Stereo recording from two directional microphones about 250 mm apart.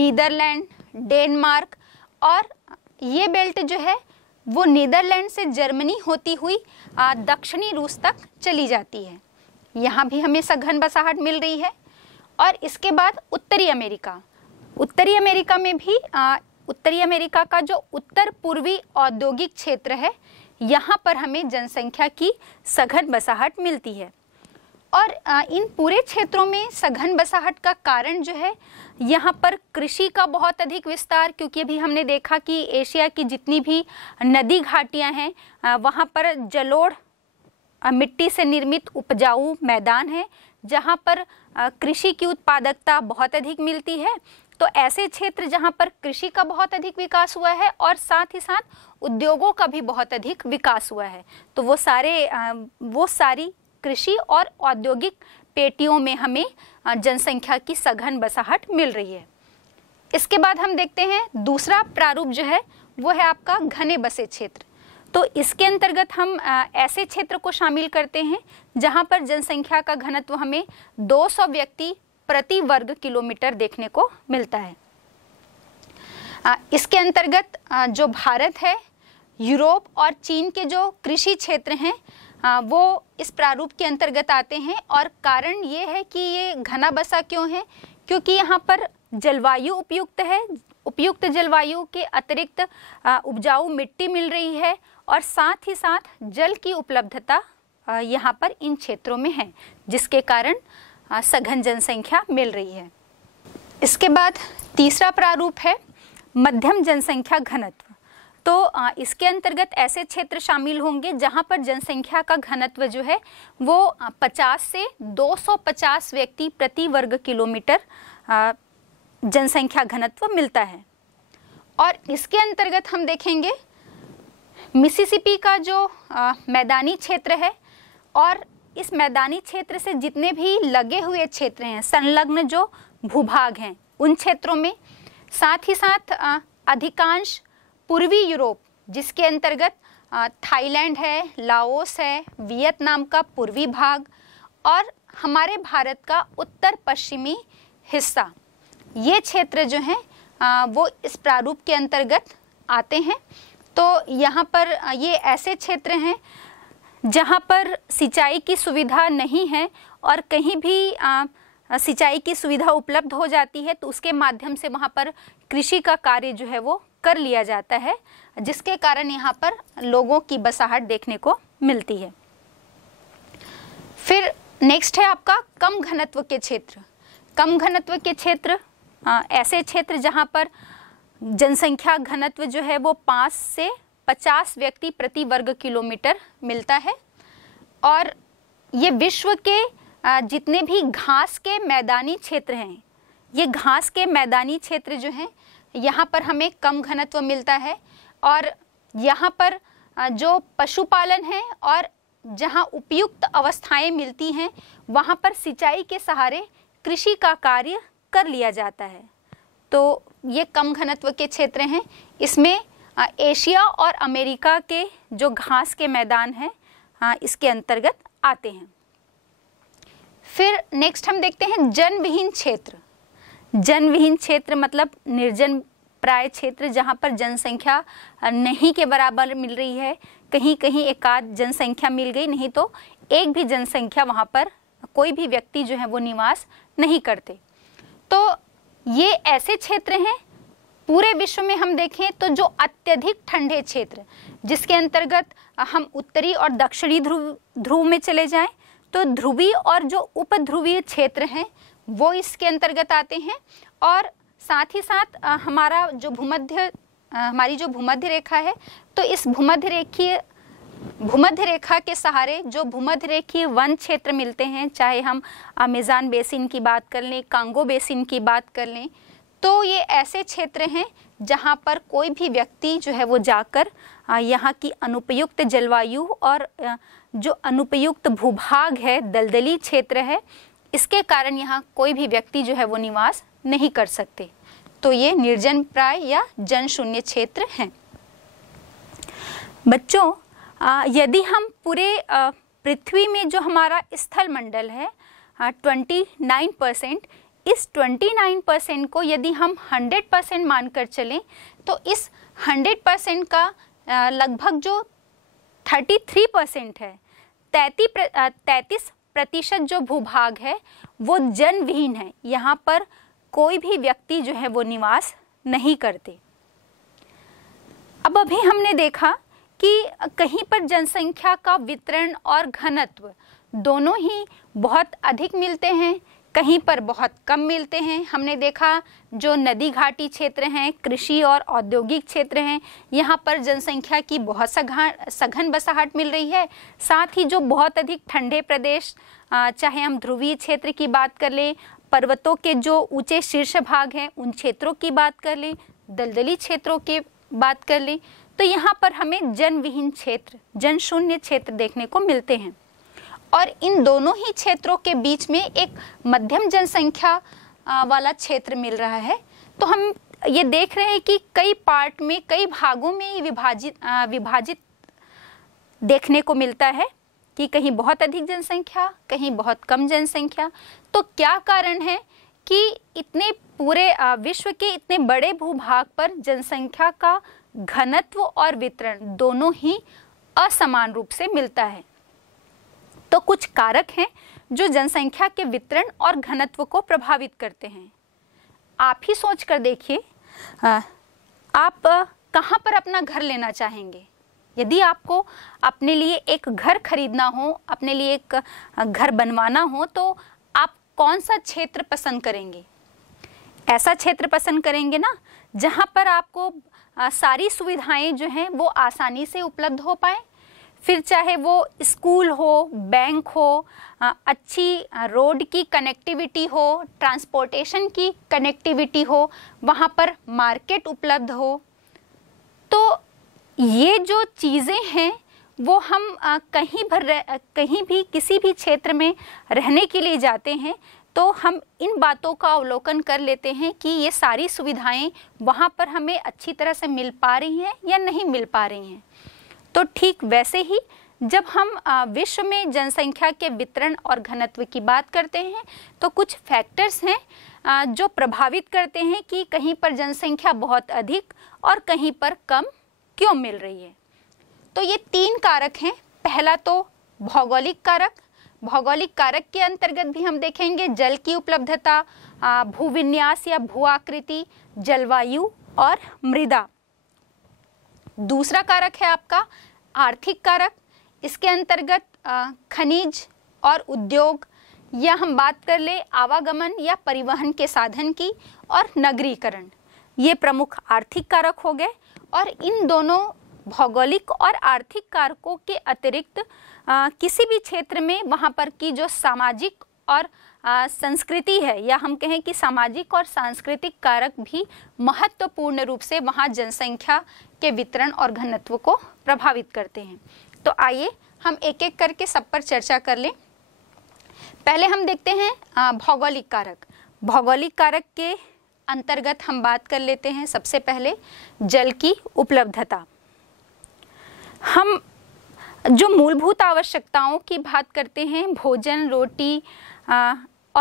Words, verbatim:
Netherlands, Denmark, और ये belt जो है वो नीदरलैंड से जर्मनी होती हुई दक्षिणी रूस तक चली जाती है। यहाँ भी हमें सघन बसाहट मिल रही है। और इसके बाद उत्तरी अमेरिका, उत्तरी अमेरिका में भी आ, उत्तरी अमेरिका का जो उत्तर पूर्वी औद्योगिक क्षेत्र है यहाँ पर हमें जनसंख्या की सघन बसाहट मिलती है। और आ, इन पूरे क्षेत्रों में सघन बसाहट का कारण जो है यहाँ पर कृषि का बहुत अधिक विस्तार, क्योंकि अभी हमने देखा कि एशिया की जितनी भी नदी घाटियाँ हैं वहाँ पर जलोढ़ मिट्टी से निर्मित उपजाऊ मैदान है जहाँ पर कृषि की उत्पादकता बहुत अधिक मिलती है। तो ऐसे क्षेत्र जहाँ पर कृषि का बहुत अधिक विकास हुआ है और साथ ही साथ उद्योगों का भी बहुत अधिक विकास हुआ है, तो वो सारे वो सारी कृषि और औद्योगिक पेटियों में हमें जनसंख्या की सघन बसाहट मिल रही है। इसके बाद हम देखते हैं दूसरा प्रारूप जो है वो है आपका घने बसे क्षेत्र। तो इसके अंतर्गत हम ऐसे क्षेत्र को शामिल करते हैं जहां पर जनसंख्या का घनत्व हमें दो सौ व्यक्ति प्रति वर्ग किलोमीटर देखने को मिलता है। इसके अंतर्गत जो भारत है, यूरोप और चीन के जो कृषि क्षेत्र हैं वो इस प्रारूप के अंतर्गत आते हैं। और कारण ये है कि ये घना बसा क्यों है, क्योंकि यहाँ पर जलवायु उपयुक्त है, उपयुक्त जलवायु के अतिरिक्त उपजाऊ मिट्टी मिल रही है और साथ ही साथ जल की उपलब्धता यहाँ पर इन क्षेत्रों में है, जिसके कारण सघन जनसंख्या मिल रही है। इसके बाद तीसरा प्रारूप है मध्यम जनसंख्या घनत्व। तो इसके अंतर्गत ऐसे क्षेत्र शामिल होंगे जहाँ पर जनसंख्या का घनत्व जो है वो पचास से दो सौ पचास व्यक्ति प्रति वर्ग किलोमीटर जनसंख्या घनत्व मिलता है। और इसके अंतर्गत हम देखेंगे मिसिसिपी का जो आ, मैदानी क्षेत्र है और इस मैदानी क्षेत्र से जितने भी लगे हुए क्षेत्र हैं, संलग्न जो भूभाग हैं उन क्षेत्रों में, साथ ही साथ आ, अधिकांश पूर्वी यूरोप जिसके अंतर्गत थाईलैंड है, लाओस है, वियतनाम का पूर्वी भाग और हमारे भारत का उत्तर पश्चिमी हिस्सा, ये क्षेत्र जो हैं वो इस प्रारूप के अंतर्गत आते हैं। तो यहाँ पर ये ऐसे क्षेत्र हैं जहाँ पर सिंचाई की सुविधा नहीं है और कहीं भी आ, सिंचाई की सुविधा उपलब्ध हो जाती है तो उसके माध्यम से वहाँ पर कृषि का कार्य जो है वो कर लिया जाता है, जिसके कारण यहाँ पर लोगों की बसाहट देखने को मिलती है। फिर नेक्स्ट है आपका कम घनत्व के क्षेत्र। कम घनत्व के क्षेत्र आ, ऐसे क्षेत्र जहाँ पर जनसंख्या घनत्व जो है वो पाँच से पचास व्यक्ति प्रति वर्ग किलोमीटर मिलता है। और ये विश्व के जितने भी घास के मैदानी क्षेत्र हैं, ये घास के मैदानी क्षेत्र जो हैं यहाँ पर हमें कम घनत्व मिलता है। और यहाँ पर जो पशुपालन है और जहाँ उपयुक्त अवस्थाएं मिलती हैं वहाँ पर सिंचाई के सहारे कृषि का कार्य कर लिया जाता है। तो ये कम घनत्व के क्षेत्र हैं। इसमें एशिया और अमेरिका के जो घास के मैदान हैं इसके अंतर्गत आते हैं। फिर नेक्स्ट हम देखते हैं जनविहीन क्षेत्र। जनविहीन क्षेत्र मतलब निर्जन प्राय क्षेत्र जहाँ पर जनसंख्या नहीं के बराबर मिल रही है, कहीं कहीं एकाध जनसंख्या मिल गई, नहीं तो एक भी जनसंख्या वहाँ पर कोई भी व्यक्ति जो है वो निवास नहीं करते। तो ये ऐसे क्षेत्र हैं पूरे विश्व में हम देखें तो जो अत्यधिक ठंडे क्षेत्र, जिसके अंतर्गत हम उत्तरी और दक्षिणी ध्रुव ध्रुव में चले जाएं तो ध्रुवीय और जो उपध्रुवीय क्षेत्र हैं वो इसके अंतर्गत आते हैं। और साथ ही साथ हमारा जो भूमध्य हमारी जो भूमध्य रेखा है तो इस भूमध्य रेखीय भूमध्य रेखा के सहारे जो भूमध्य रेखीय वन क्षेत्र मिलते हैं, चाहे हम अमेज़न बेसिन की बात कर लें, कांगो बेसिन की बात कर लें, तो ये ऐसे क्षेत्र हैं जहाँ पर कोई भी व्यक्ति जो है वो जाकर यहाँ की अनुपयुक्त जलवायु और जो अनुपयुक्त भूभाग है, दलदली क्षेत्र है, इसके कारण यहाँ कोई भी व्यक्ति जो है वो निवास नहीं कर सकते। तो ये निर्जन प्राय या जनशून्य क्षेत्र हैं। बच्चों, यदि हम पूरे पृथ्वी में जो हमारा स्थल मंडल है उनतीस परसेंट, इस उनतीस परसेंट को यदि हम सौ परसेंट मानकर चलें तो इस सौ परसेंट का लगभग जो तैंतीस परसेंट है, तैंतीस प्रतिशत जो भूभाग है वो जनविहीन है। यहाँ पर कोई भी व्यक्ति जो है वो निवास नहीं करते। अब अभी हमने देखा कि कहीं पर जनसंख्या का वितरण और घनत्व दोनों ही बहुत अधिक मिलते हैं, कहीं पर बहुत कम मिलते हैं। हमने देखा जो नदी घाटी क्षेत्र हैं, कृषि और औद्योगिक क्षेत्र हैं, यहाँ पर जनसंख्या की बहुत सघन बसाहट मिल रही है। साथ ही जो बहुत अधिक ठंडे प्रदेश, चाहे हम ध्रुवीय क्षेत्र की बात कर लें, पर्वतों के जो ऊंचे शीर्ष भाग हैं उन क्षेत्रों की बात कर लें, दलदली क्षेत्रों की बात कर लें, तो यहाँ पर हमें जनविहीन क्षेत्र, जनशून्य क्षेत्र देखने को मिलते हैं। और इन दोनों ही क्षेत्रों के बीच में एक मध्यम जनसंख्या वाला क्षेत्र मिल रहा है। तो हम ये देख रहे हैं कि कई पार्ट में, कई भागों में विभाजित विभाजित देखने को मिलता है कि कहीं बहुत अधिक जनसंख्या, कहीं बहुत कम जनसंख्या। तो क्या कारण है कि इतने पूरे विश्व के इतने बड़े भूभाग पर जनसंख्या का घनत्व और वितरण दोनों ही असमान रूप से मिलता है? तो कुछ कारक हैं जो जनसंख्या के वितरण और घनत्व को प्रभावित करते हैं। आप ही सोच कर देखिए, आप कहाँ पर अपना घर लेना चाहेंगे? यदि आपको अपने लिए एक घर खरीदना हो, अपने लिए एक घर बनवाना हो, तो आप कौन सा क्षेत्र पसंद करेंगे? ऐसा क्षेत्र पसंद करेंगे ना जहाँ पर आपको सारी सुविधाएं जो हैं वो आसानी से उपलब्ध हो पाए। फिर चाहे वो स्कूल हो, बैंक हो, अच्छी रोड की कनेक्टिविटी हो, ट्रांसपोर्टेशन की कनेक्टिविटी हो, वहाँ पर मार्केट उपलब्ध हो। तो ये जो चीज़ें हैं वो हम कहीं भर कहीं भी किसी भी क्षेत्र में रहने के लिए जाते हैं तो हम इन बातों का अवलोकन कर लेते हैं कि ये सारी सुविधाएं वहाँ पर हमें अच्छी तरह से मिल पा रही हैं या नहीं मिल पा रही हैं। तो ठीक वैसे ही जब हम विश्व में जनसंख्या के वितरण और घनत्व की बात करते हैं तो कुछ फैक्टर्स हैं जो प्रभावित करते हैं कि कहीं पर जनसंख्या बहुत अधिक और कहीं पर कम क्यों मिल रही है। तो ये तीन कारक हैं। पहला तो भौगोलिक कारक। भौगोलिक कारक के अंतर्गत भी हम देखेंगे जल की उपलब्धता, भूविन्यास या भू आकृति, जलवायु और मृदा। दूसरा कारक है आपका आर्थिक कारक। इसके अंतर्गत खनिज और उद्योग, या हम बात कर ले आवागमन या परिवहन के साधन की, और नगरीकरण, ये प्रमुख आर्थिक कारक हो गए। और इन दोनों भौगोलिक और आर्थिक कारकों के अतिरिक्त आ, किसी भी क्षेत्र में वहाँ पर की जो सामाजिक और आ, संस्कृति है, या हम कहें कि सामाजिक और सांस्कृतिक कारक भी महत्वपूर्ण रूप से वहाँ जनसंख्या के वितरण और घनत्व को प्रभावित करते हैं। तो आइए हम एक एक करके सब पर चर्चा कर लें। पहले हम देखते हैं भौगोलिक कारक। भौगोलिक कारक के अंतर्गत हम बात कर लेते हैं सबसे पहले जल की उपलब्धता। हम जो मूलभूत आवश्यकताओं की बात करते हैं, भोजन, रोटी आ,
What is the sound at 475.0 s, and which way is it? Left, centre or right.
A woman's voice, centre.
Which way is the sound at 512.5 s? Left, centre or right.
Centre.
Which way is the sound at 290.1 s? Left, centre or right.
Centre.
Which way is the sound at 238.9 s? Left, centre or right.
Centre.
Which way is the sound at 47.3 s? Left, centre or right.
Centre.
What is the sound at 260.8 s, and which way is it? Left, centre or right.
A woman's voice, centre.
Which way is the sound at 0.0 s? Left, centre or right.
Centre.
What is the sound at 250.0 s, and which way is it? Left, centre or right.
A woman's voice, left.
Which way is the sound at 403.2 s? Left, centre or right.
Centre.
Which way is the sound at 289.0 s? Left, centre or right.
Centre.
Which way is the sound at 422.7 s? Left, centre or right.
Centre.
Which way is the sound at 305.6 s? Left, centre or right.
Centre.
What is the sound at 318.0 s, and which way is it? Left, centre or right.
A woman's voice, centre.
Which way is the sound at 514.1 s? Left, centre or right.
Centre.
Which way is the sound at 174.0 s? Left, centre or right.
Centre.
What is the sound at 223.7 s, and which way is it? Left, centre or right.
A woman's voice, centre.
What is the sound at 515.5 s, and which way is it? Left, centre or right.
A woman's voice, centre.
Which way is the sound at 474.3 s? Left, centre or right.
Left.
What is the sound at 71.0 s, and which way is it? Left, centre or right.
A woman's voice, centre.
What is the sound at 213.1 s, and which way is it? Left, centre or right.
A woman's voice, centre.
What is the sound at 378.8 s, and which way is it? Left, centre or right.
A woman's voice, centre.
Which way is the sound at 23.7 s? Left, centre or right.
Centre.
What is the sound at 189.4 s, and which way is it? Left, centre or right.
A woman's voice, centre.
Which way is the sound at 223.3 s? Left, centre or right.
Centre.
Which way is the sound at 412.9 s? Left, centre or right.
Centre.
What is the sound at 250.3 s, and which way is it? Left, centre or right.
A woman's voice, centre.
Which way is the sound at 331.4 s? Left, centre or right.
Centre.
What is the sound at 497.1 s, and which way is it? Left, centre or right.
A woman's voice, centre.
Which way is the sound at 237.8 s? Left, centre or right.
Centre.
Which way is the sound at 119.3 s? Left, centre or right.
Centre.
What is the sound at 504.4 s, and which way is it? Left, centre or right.
A woman's voice, centre.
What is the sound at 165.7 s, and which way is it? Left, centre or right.
A woman's voice, centre.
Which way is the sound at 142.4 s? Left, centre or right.
Centre.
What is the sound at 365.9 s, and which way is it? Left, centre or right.
A woman's voice, centre.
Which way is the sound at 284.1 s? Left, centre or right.
Centre.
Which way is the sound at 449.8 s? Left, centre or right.
Centre.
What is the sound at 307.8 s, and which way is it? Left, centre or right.
A woman's voice, centre.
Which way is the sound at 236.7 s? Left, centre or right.
Centre.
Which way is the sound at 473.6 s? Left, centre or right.
Centre.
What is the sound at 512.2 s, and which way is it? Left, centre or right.
Speech, left.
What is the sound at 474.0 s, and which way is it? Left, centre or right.
Speech, centre.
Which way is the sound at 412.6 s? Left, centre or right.
Left.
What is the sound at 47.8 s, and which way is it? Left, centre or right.
A woman's voice, centre.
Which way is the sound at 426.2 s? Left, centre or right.
Centre.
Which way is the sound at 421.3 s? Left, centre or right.
Left.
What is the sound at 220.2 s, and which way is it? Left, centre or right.
A woman's voice, centre.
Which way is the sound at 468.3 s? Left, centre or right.
Centre.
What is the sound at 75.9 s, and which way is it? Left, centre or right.
A woman's voice, centre.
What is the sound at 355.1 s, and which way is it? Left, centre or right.
A woman's voice, centre.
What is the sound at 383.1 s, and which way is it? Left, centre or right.
A woman's voice, centre.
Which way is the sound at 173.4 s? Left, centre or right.
Centre.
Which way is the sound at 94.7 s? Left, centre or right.
Centre.